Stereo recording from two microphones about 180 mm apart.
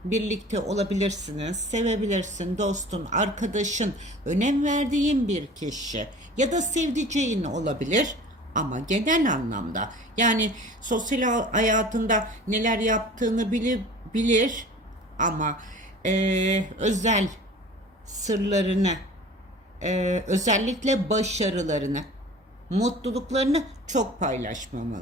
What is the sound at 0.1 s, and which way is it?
A woman's voice, 40° right (ahead or behind).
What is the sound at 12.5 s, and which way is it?
Speech, 45° right (ahead or behind).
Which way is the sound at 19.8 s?
40° right (ahead or behind).